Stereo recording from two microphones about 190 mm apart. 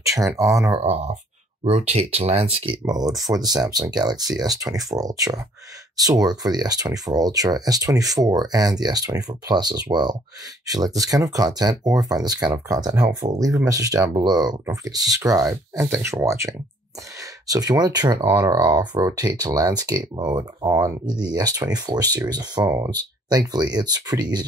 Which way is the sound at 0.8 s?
35° right (ahead or behind).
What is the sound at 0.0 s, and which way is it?
Speech, 15° right (ahead or behind).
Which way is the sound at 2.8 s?
20° right (ahead or behind).